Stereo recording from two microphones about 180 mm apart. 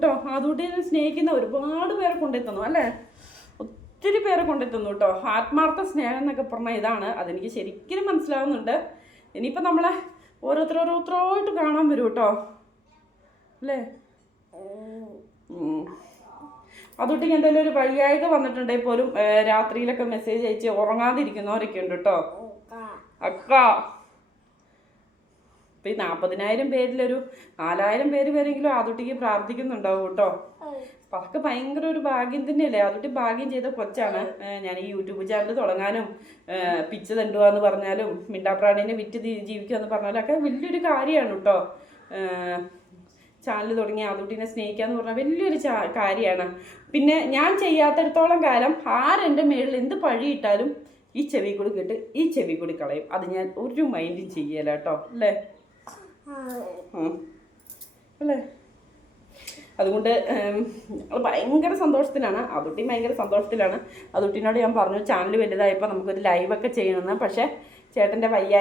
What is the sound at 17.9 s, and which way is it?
Speech, centre (ahead or behind).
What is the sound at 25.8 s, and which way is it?
A man's voice, 5° left (ahead or behind).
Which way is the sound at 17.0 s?
15° left (ahead or behind).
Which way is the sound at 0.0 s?
Centre (ahead or behind).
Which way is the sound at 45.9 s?
Centre (ahead or behind).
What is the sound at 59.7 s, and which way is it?
Speech, 10° left (ahead or behind).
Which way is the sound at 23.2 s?
5° right (ahead or behind).